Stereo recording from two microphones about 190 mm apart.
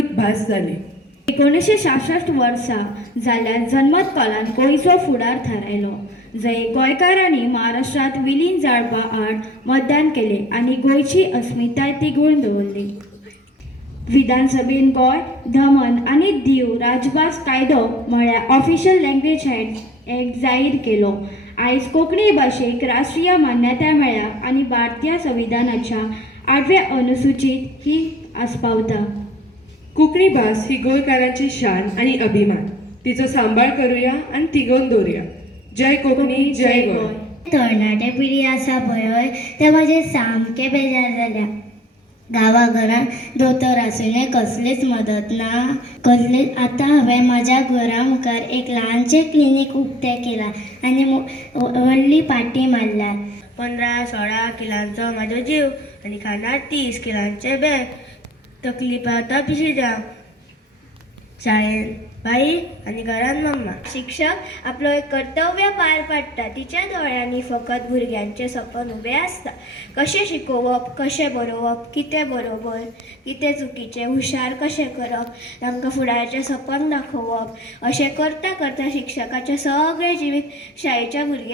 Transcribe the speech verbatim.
भास जाली. एकोणीसशे सासष्ट वर्सा जाल्यार जल्मत कॉलान गोंयचो फुडार थारायलो, जंय गोंयकारांनी महाराष्ट्रात विलीन जावपा आड मतदान केलें आनी गोंयची अस्मिताय तिगून दवरली. विधानसभेन गोंय, दमन आनी दीव राजभास कायदो म्हळ्यार ऑफिशियल लँग्वेज एक्ट जाहीर केलो. आयज कोंकणी भाशेक राष्ट्रीय मान्यताय मेळ्ळ्या आनी भारतीय संविधानाच्या आठव्या अनुसूचीत ही आस्पावता. कोंकणी भास ही गोंयकारांची शान आनी अभिमान. तिचो सांबाळ करुया आनी तिगोवन दवरुया. जय कोंकणी, जय गोंय. तरणाटे पिढी आसा पळय ते म्हाजे सामके बेजार जाल्या. गांवा घरान दोतोर आसुनूय कसलीच मदत ना. कसले आतां हांवें म्हाज्या घरा मुखार एक ल्हानशें क्लिनीक उक्तें केलां आनी व्हडली पाटी मारल्या. पंदरा सोळा किलांचो म्हाजो जीव आनी खाणार तीस किलांचे बॅग. तकलीफा तपशी जावं. शाळेन बाई आनी घरान मम्मा. शिक्षक आपलो एक कर्तव्य पार पाडटा. तिच्या दोळ्यांनी फकत भुरग्यांचें सपन उबें आसता. कशें शिकोवप, कशें बरोवप, कितें बरोबर, कितें चुकीचें, हुशार कशें करप, तांकां फुडाराचें सपन दाखोवप, अशें करता करता शिक्षकाचें सगळें जिवीत शाळेच्या भुरग्यांक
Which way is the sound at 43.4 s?
35° left (ahead or behind).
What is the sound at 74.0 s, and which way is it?
A woman's voice, 65° left (ahead or behind).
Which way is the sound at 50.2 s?
35° left (ahead or behind).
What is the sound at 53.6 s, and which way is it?
A woman's voice, 70° left (ahead or behind).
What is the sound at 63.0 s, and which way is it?
A woman's voice, 65° left (ahead or behind).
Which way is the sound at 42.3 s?
50° left (ahead or behind).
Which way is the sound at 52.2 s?
35° left (ahead or behind).